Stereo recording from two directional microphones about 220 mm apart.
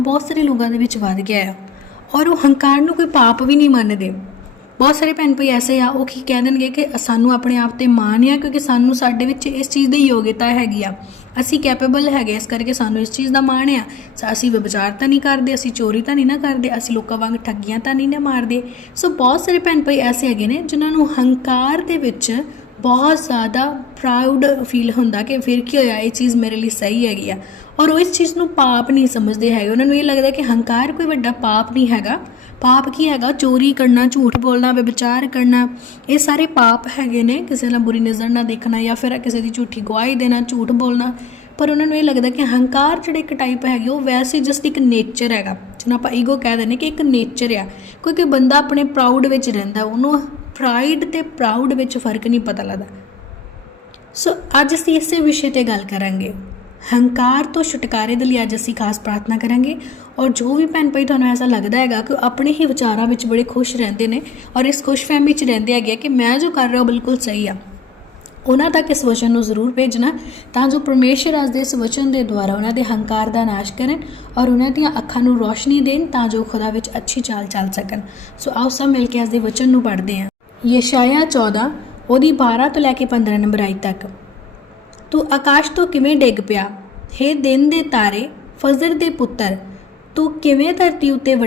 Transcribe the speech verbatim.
ਬਹੁਤ ਸਾਰੇ ਲੋਕਾਂ ਦੇ ਵਿੱਚ ਵੱਧ ਗਿਆ ਹੈ ਔਰ ਉਹ ਹੰਕਾਰ ਨੂੰ ਕੋਈ ਪਾਪ ਵੀ ਨਹੀਂ ਮੰਨਦੇ। ਬਹੁਤ ਸਾਰੇ ਭੈਣ ਭਾਈ ਐਸੇ ਆ ਉਹ ਕੀ ਕਹਿ ਦੇਣਗੇ ਕਿ ਸਾਨੂੰ ਆਪਣੇ ਆਪ 'ਤੇ ਮਾਣ ਆ ਕਿਉਂਕਿ ਸਾਨੂੰ ਸਾਡੇ ਵਿੱਚ ਇਸ ਚੀਜ਼ ਦੀ ਯੋਗਤਾ ਹੈਗੀ ਆ, ਅਸੀਂ ਕੈਪੇਬਲ ਹੈਗੇ, ਇਸ ਕਰਕੇ ਸਾਨੂੰ ਇਸ ਚੀਜ਼ ਦਾ ਮਾਣ ਆ। ਅਸੀਂ ਵਿਭਚਾਰ ਤਾਂ ਨਹੀਂ ਕਰਦੇ, ਅਸੀਂ ਚੋਰੀ ਤਾਂ ਨਹੀਂ ਨਾ ਕਰਦੇ, ਅਸੀਂ ਲੋਕਾਂ ਵਾਂਗ ਠੱਗੀਆਂ ਤਾਂ ਨਹੀਂ ਨਾ ਮਾਰਦੇ। ਸੋ ਬਹੁਤ ਸਾਰੇ ਭੈਣ ਭਾਈ ਐਸੇ ਹੈਗੇ ਨੇ ਜਿਨ੍ਹਾਂ ਨੂੰ ਹੰਕਾਰ ਦੇ ਵਿੱਚ ਬਹੁਤ ਜ਼ਿਆਦਾ ਪ੍ਰਾਊਡ ਫੀਲ ਹੁੰਦਾ ਕਿ ਫਿਰ ਕੀ ਹੋਇਆ, ਇਹ ਚੀਜ਼ ਮੇਰੇ ਲਈ ਸਹੀ ਹੈਗੀ ਆ ਔਰ ਉਹ ਇਸ ਚੀਜ਼ ਨੂੰ ਪਾਪ ਨਹੀਂ ਸਮਝਦੇ ਹੈਗੇ। ਉਹਨਾਂ ਨੂੰ ਇਹ ਲੱਗਦਾ ਕਿ ਹੰਕਾਰ ਕੋਈ ਵੱਡਾ ਪਾਪ ਨਹੀਂ ਹੈਗਾ। ਪਾਪ ਕੀ ਹੈਗਾ? ਚੋਰੀ ਕਰਨਾ, ਝੂਠ ਬੋਲਣਾ, ਵਿਭਚਾਰ ਕਰਨਾ, ਇਹ ਸਾਰੇ ਪਾਪ ਹੈਗੇ ਨੇ। ਕਿਸੇ ਨਾਲ ਬੁਰੀ ਨਜ਼ਰ ਨਾਲ ਦੇਖਣਾ ਜਾਂ ਫਿਰ ਕਿਸੇ ਦੀ ਝੂਠੀ ਗਵਾਹੀ ਦੇਣਾ, ਝੂਠ ਬੋਲਣਾ। ਪਰ ਉਹਨਾਂ ਨੂੰ ਇਹ ਲੱਗਦਾ ਕਿ ਹੰਕਾਰ ਜਿਹੜਾ ਇੱਕ ਟਾਈਪ ਹੈਗੀ ਉਹ ਵੈਸੇ ਜਸਟ ਇੱਕ ਨੇਚਰ ਹੈਗਾ, ਜਿਹਨੂੰ ਆਪਾਂ ਈਗੋ ਕਹਿ ਦਿੰਦੇ ਕਿ ਇੱਕ ਨੇਚਰ ਆ। ਕਿਉਂਕਿ ਬੰਦਾ ਆਪਣੇ ਪ੍ਰਾਊਡ ਵਿੱਚ ਰਹਿੰਦਾ, ਉਹਨੂੰ ਪ੍ਰਾਈਡ ਅਤੇ ਪ੍ਰਾਊਡ ਵਿੱਚ ਫਰਕ ਨਹੀਂ ਪਤਾ ਲੱਗਦਾ। ਸੋ ਅੱਜ ਅਸੀਂ ਇਸੇ ਵਿਸ਼ੇ 'ਤੇ ਗੱਲ ਕਰਾਂਗੇ। ਹੰਕਾਰ ਤੋਂ ਛੁਟਕਾਰੇ ਦੇ ਲਈ ਅੱਜ ਅਸੀਂ ਖਾਸ ਪ੍ਰਾਰਥਨਾ ਕਰਾਂਗੇ। ਔਰ ਜੋ ਵੀ ਭੈਣ ਭਾਈ ਤੁਹਾਨੂੰ ਐਸਾ ਲੱਗਦਾ ਹੈਗਾ ਕਿ ਆਪਣੇ ਹੀ ਵਿਚਾਰਾਂ ਵਿੱਚ ਬੜੇ ਖੁਸ਼ ਰਹਿੰਦੇ ਨੇ ਔਰ ਇਸ ਖੁਸ਼ਫਹਿਮੀ 'ਚ ਰਹਿੰਦੇ ਹੈਗੇ ਕਿ ਮੈਂ ਜੋ ਕਰ ਰਿਹਾ ਉਹ ਬਿਲਕੁਲ ਸਹੀ ਆ, ਉਹਨਾਂ ਤੱਕ ਇਸ ਵਚਨ ਨੂੰ ਜ਼ਰੂਰ ਭੇਜਣਾ ਤਾਂ ਜੋ ਪਰਮੇਸ਼ਰ ਅੱਜ ਦੇ ਇਸ ਵਚਨ ਦੇ ਦੁਆਰਾ ਉਹਨਾਂ ਦੇ ਹੰਕਾਰ ਦਾ ਨਾਸ਼ ਕਰਨ ਔਰ ਉਹਨਾਂ ਦੀਆਂ ਅੱਖਾਂ ਨੂੰ ਰੋਸ਼ਨੀ ਦੇਣ ਤਾਂ ਜੋ ਖੁਦਾ ਵਿੱਚ ਅੱਛੀ ਚਾਲ ਚੱਲ ਸਕਣ। ਸੋ ਆਓ ਸਭ ਮਿਲ ਕੇ ਅੱਜ ਦੇ ਵਚਨ ਨੂੰ ਪੜ੍ਹਦੇ ਹਾਂ। ਯਸ਼ਾਇਆ ਚੌਦਾਂ ਉਹਦੀ ਬਾਰਾਂ ਤੋਂ ਲੈ ਕੇ ਪੰਦਰਾਂ ਨੰਬਰ ਆਈ ਤੱਕ। ਤੂੰ ਆਕਾਸ਼ ਤੋਂ ਕਿਵੇਂ ਡਿੱਗ ਪਿਆ, ਹੇ ਦਿਨ ਦੇ ਤਾਰੇ, ਫਜਰ ਦੇ ਪੁੱਤਰ, ਤੂੰ ਕਿਵੇਂ ਧਰਤੀ ਉੱਤੇ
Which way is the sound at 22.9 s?
30° left (ahead or behind).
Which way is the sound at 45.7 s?
35° left (ahead or behind).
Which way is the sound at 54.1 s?
30° left (ahead or behind).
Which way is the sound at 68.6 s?
30° left (ahead or behind).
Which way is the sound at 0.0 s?
30° left (ahead or behind).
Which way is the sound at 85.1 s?
30° left (ahead or behind).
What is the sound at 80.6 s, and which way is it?
A woman's voice, 20° left (ahead or behind).